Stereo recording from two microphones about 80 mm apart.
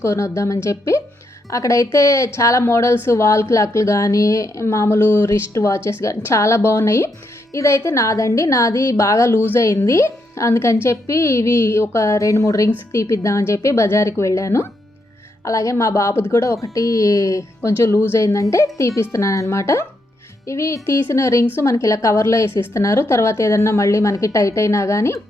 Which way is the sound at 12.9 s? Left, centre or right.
Left.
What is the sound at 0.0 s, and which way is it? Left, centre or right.
A woman's voice, left.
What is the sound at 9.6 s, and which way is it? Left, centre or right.
A woman's voice, left.